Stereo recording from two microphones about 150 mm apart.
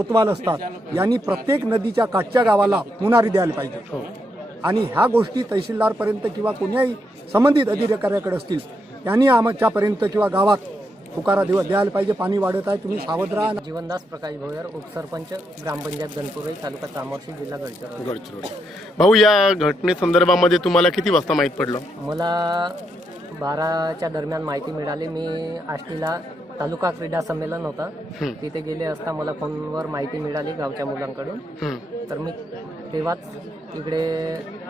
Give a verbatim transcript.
कोतवाल असतात यांनी प्रत्येक नदीच्या काठच्या गावाला मुनारी द्यायला पाहिजे आणि ह्या गोष्टी तहसीलदारपर्यंत किंवा कोण्याही संबंधित अधिकाऱ्याकडे असतील त्यांनी आमच्यापर्यंत किंवा गावात पुकारा देव द्यायला पाहिजे. पाणी वाढत आहे, तुम्ही सावध राहा. जीवनदास प्रकाश भोयर, उपसरपंच, ग्रामपंचायत गणपुरी, तालुका चामोर्शी, जिल्हा गडचिरोली. गडचिरोली. भाऊ, या घटनेसंदर्भामध्ये तुम्हाला किती वाजता माहीत पडलं? मला बाराच्या दरम्यान माहिती मिळाली. मी आष्टीला तालुका क्रीडा संमेलन होता, तिथे गेले असता मला फोनवर माहिती मिळाली गावच्या मुलांकडून. तर मी तेव्हाच इकडे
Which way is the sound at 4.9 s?
15° right (ahead or behind).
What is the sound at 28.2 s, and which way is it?
Speech, 5° right (ahead or behind).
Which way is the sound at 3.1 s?
25° right (ahead or behind).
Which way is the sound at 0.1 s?
20° right (ahead or behind).